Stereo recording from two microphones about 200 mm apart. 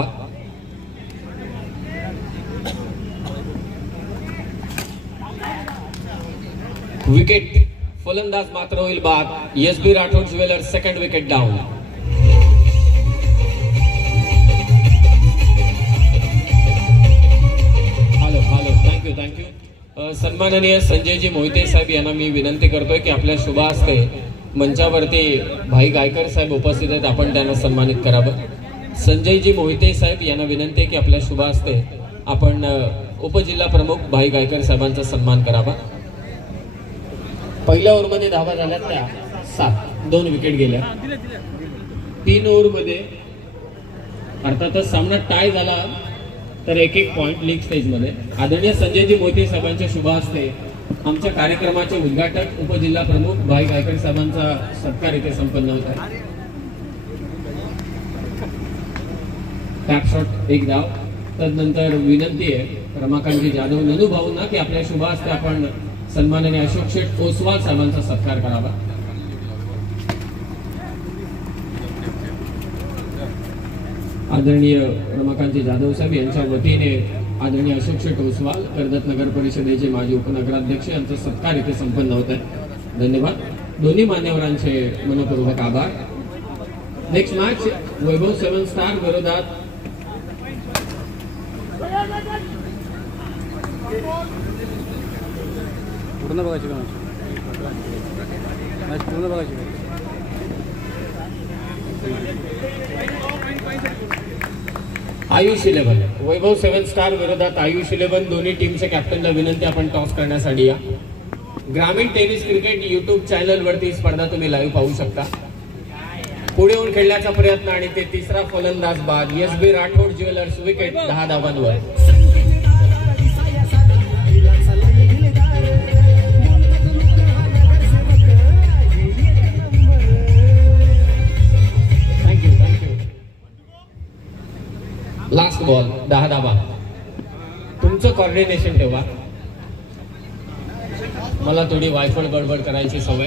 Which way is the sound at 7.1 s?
25° right (ahead or behind).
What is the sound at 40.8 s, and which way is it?
Speech, 55° right (ahead or behind).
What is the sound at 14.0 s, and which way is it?
Music, 25° right (ahead or behind).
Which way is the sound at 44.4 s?
50° left (ahead or behind).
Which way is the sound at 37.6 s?
20° right (ahead or behind).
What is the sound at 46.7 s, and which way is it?
A man's voice, 35° left (ahead or behind).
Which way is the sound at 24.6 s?
20° right (ahead or behind).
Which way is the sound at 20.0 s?
25° right (ahead or behind).